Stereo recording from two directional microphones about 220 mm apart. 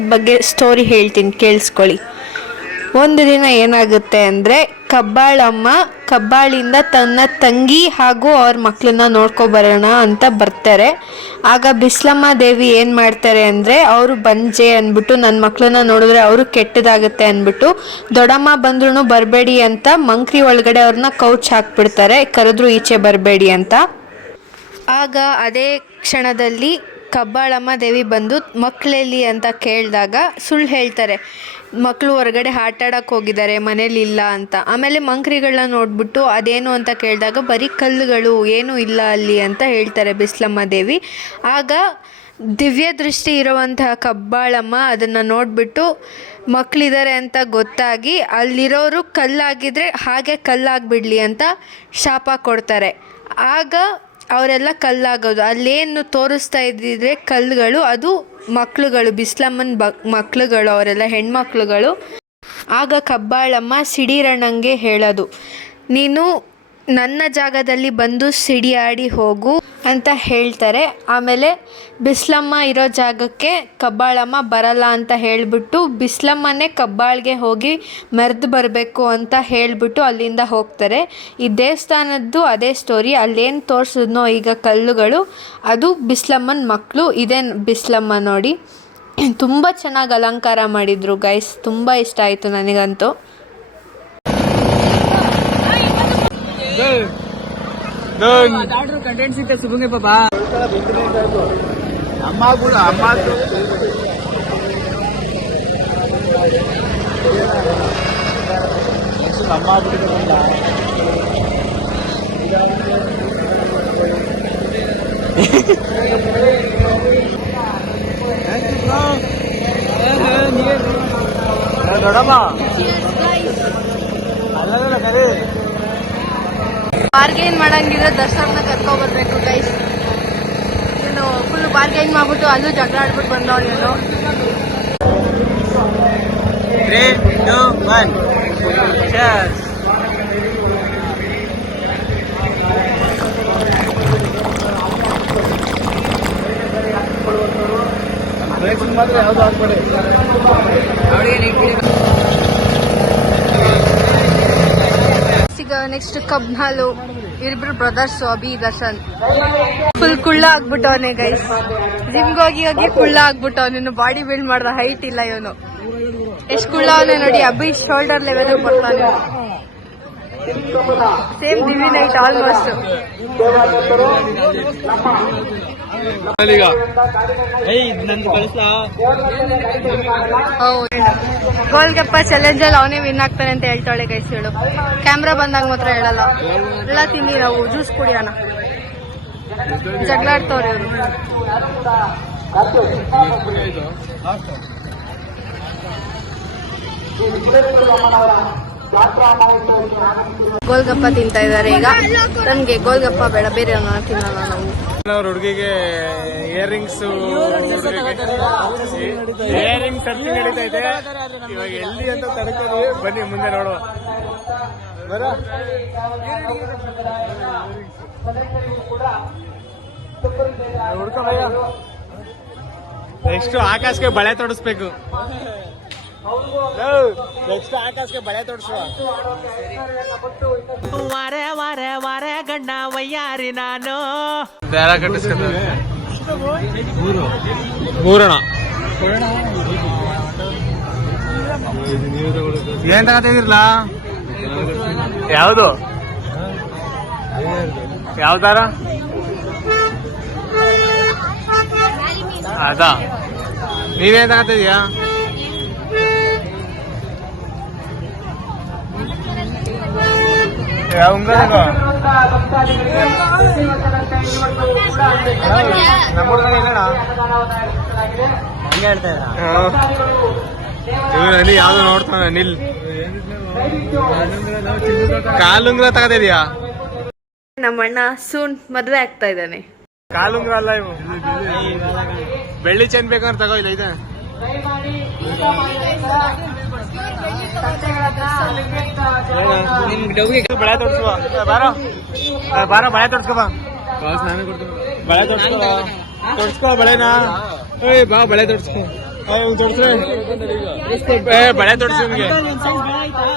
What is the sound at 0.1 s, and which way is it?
A woman's voice, 30° left (ahead or behind).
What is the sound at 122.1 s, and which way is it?
Music, 10° left (ahead or behind).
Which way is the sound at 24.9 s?
35° left (ahead or behind).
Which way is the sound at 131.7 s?
Centre (ahead or behind).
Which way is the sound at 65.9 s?
40° left (ahead or behind).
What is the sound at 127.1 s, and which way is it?
Speech, centre (ahead or behind).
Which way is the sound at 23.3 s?
30° left (ahead or behind).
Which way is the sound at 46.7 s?
40° left (ahead or behind).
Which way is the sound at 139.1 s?
Centre (ahead or behind).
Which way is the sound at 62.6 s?
30° left (ahead or behind).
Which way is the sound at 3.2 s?
30° left (ahead or behind).